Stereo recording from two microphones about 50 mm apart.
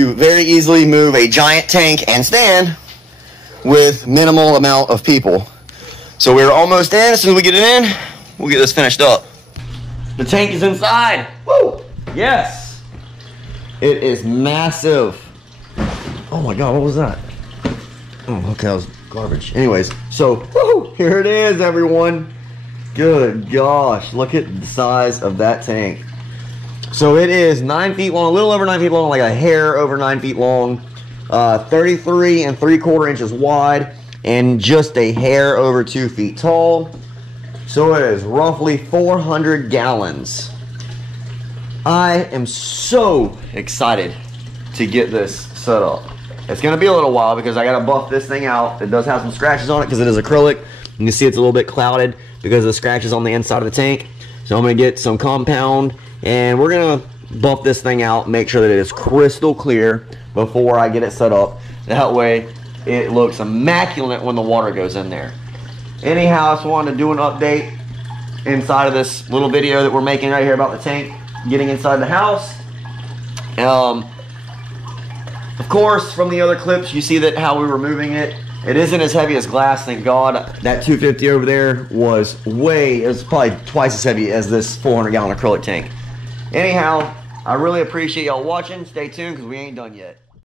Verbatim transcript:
You very easily move a giant tank and stand with minimal amount of people. So we're almost in. As soon as we get it in, we'll get this finished up. The tank is inside. Woo! Yes. It is massive. Oh my God, what was that? Oh, okay, that was garbage. Anyways, so woo, here it is, everyone. Good gosh, look at the size of that tank. So it is nine feet long, a little over nine feet long, like a hair over nine feet long, uh, thirty-three and three quarter inches wide, and just a hair over two feet tall. So it is roughly four hundred gallons. I am so excited to get this set up. It's gonna be a little while because I gotta buff this thing out. It does have some scratches on it because it is acrylic. You can see it's a little bit clouded because of the scratches on the inside of the tank. So I'm gonna get some compound and we're gonna buff this thing out, make sure that it is crystal clear before I get it set up. That way it looks immaculate when the water goes in there. Anyhow, I just wanted to do an update inside of this little video that we're making right here about the tank getting inside the house. Um, of course, from the other clips, you see that how we were moving it. It isn't as heavy as glass, thank God. That two fifty over there was way, it was probably twice as heavy as this four hundred gallon acrylic tank. Anyhow, I really appreciate y'all watching. Stay tuned because we ain't done yet.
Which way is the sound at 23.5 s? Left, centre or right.
Left.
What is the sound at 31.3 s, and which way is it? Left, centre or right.
Speech, left.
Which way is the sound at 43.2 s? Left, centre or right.
Centre.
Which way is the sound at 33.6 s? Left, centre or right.
Centre.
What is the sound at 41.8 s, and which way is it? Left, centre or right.
A man's voice, centre.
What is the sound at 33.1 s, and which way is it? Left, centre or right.
Speech, centre.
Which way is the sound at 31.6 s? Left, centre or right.
Centre.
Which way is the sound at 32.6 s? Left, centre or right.
Centre.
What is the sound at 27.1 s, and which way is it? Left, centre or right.
Speech, centre.